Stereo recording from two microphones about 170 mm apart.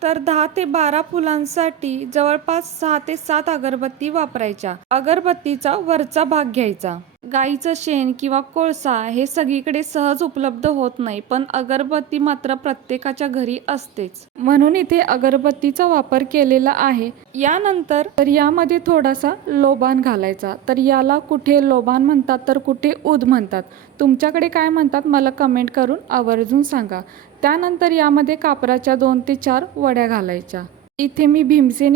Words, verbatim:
तर दहा ते बारा फुलांसाठी जवळपास सहा ते सात अगरबत्ती वापरायच्या. अगरबत्तीचा वरचा भाग घ्यायचा. गाईचं शेण किंवा कोळसा हे सगळीकडे सहज उपलब्ध होत नाही, पण अगरबत्ती मात्र प्रत्येकाच्या घरी असतेच, म्हणून इथे अगरबत्तीचा वापर केलेला आहे. यानंतर तर यामध्ये थोडासा लोबान घालायचा. तर याला कुठे लोबान म्हणतात तर कुठे ऊद म्हणतात. तुमच्याकडे काय म्हणतात मला कमेंट करून आवर्जून सांगा. त्यानंतर यामध्ये कापराच्या दोन ते चार वड्या घालायच्या. इथे मी भीमसेनी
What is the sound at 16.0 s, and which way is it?
A woman's voice, 55° right (ahead or behind).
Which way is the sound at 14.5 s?
55° right (ahead or behind).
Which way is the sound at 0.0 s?
40° right (ahead or behind).